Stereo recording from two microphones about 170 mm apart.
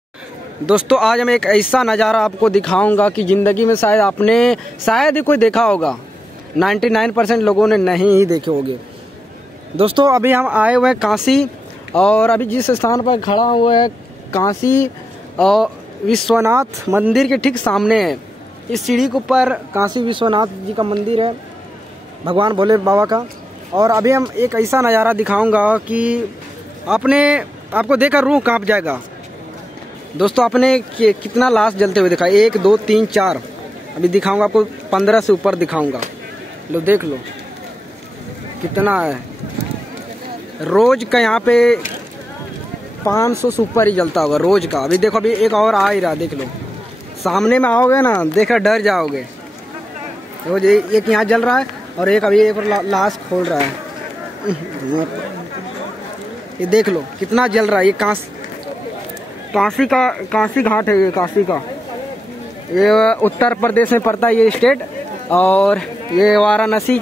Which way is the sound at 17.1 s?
Centre (ahead or behind).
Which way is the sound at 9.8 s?
35° right (ahead or behind).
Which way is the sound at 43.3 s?
15° right (ahead or behind).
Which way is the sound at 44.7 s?
Centre (ahead or behind).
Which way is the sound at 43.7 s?
10° left (ahead or behind).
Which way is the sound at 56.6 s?
5° right (ahead or behind).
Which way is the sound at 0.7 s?
5° right (ahead or behind).